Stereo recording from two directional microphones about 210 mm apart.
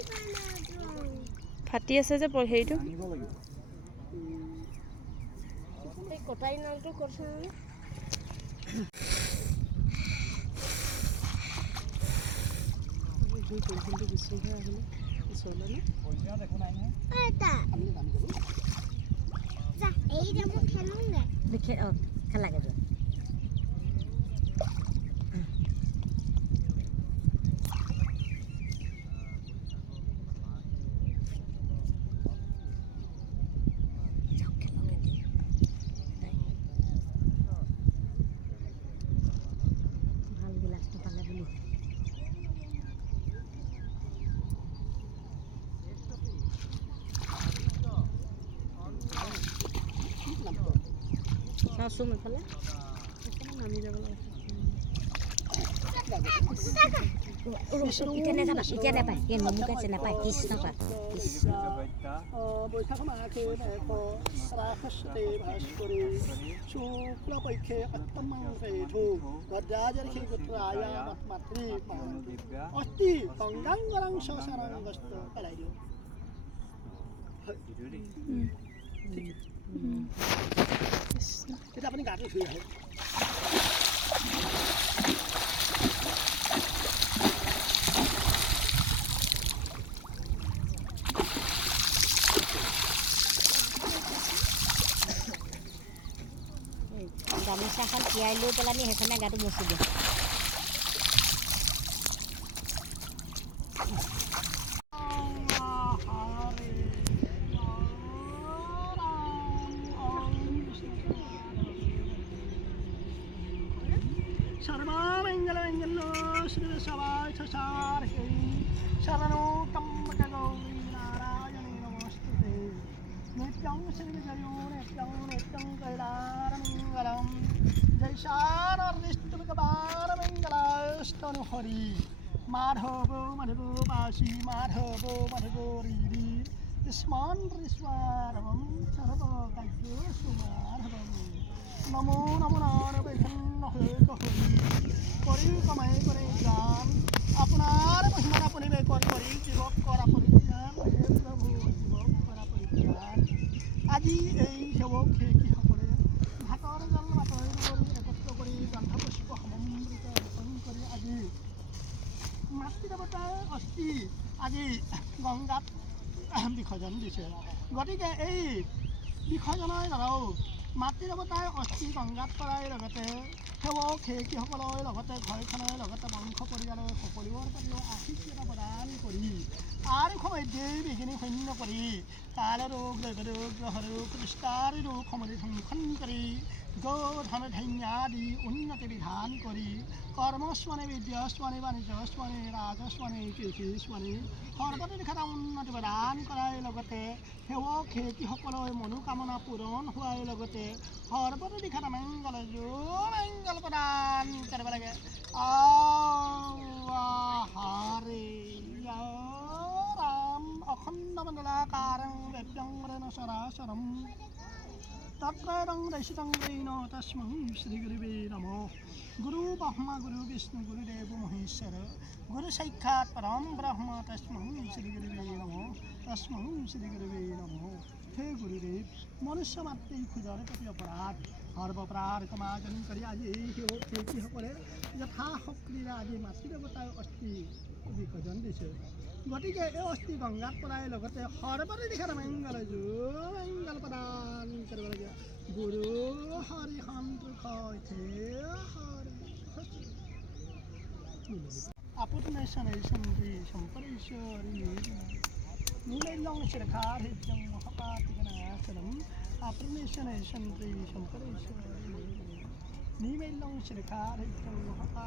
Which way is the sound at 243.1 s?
10° right (ahead or behind).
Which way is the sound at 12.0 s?
55° right (ahead or behind).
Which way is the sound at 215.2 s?
10° right (ahead or behind).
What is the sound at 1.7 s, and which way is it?
Speech, 5° right (ahead or behind).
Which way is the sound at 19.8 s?
55° right (ahead or behind).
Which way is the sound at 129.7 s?
5° right (ahead or behind).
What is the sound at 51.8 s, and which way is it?
Speech, 55° right (ahead or behind).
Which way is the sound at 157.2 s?
15° right (ahead or behind).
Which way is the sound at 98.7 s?
30° right (ahead or behind).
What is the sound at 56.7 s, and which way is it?
Speech, 45° right (ahead or behind).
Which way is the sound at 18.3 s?
10° right (ahead or behind).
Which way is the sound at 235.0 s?
15° right (ahead or behind).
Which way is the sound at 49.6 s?
25° left (ahead or behind).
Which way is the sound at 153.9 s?
15° right (ahead or behind).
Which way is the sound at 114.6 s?
5° left (ahead or behind).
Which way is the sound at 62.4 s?
35° right (ahead or behind).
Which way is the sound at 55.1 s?
10° right (ahead or behind).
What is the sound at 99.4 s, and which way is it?
Trickle, 10° right (ahead or behind).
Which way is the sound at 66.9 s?
55° right (ahead or behind).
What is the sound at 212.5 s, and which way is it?
Speech, 10° right (ahead or behind).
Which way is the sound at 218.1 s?
5° right (ahead or behind).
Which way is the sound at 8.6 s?
55° right (ahead or behind).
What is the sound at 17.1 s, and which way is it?
A child's voice, 55° right (ahead or behind).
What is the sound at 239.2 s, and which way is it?
Speech, 15° right (ahead or behind).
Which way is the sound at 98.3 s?
10° right (ahead or behind).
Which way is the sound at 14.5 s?
40° right (ahead or behind).